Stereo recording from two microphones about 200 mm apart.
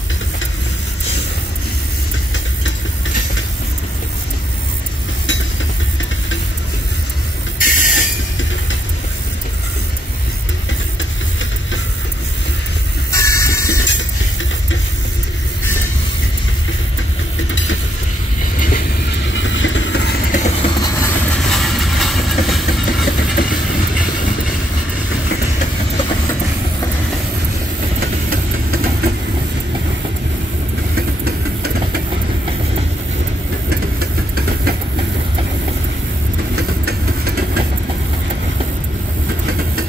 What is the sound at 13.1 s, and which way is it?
Train, 15° left (ahead or behind).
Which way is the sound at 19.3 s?
70° left (ahead or behind).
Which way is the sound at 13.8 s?
70° left (ahead or behind).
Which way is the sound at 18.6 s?
45° left (ahead or behind).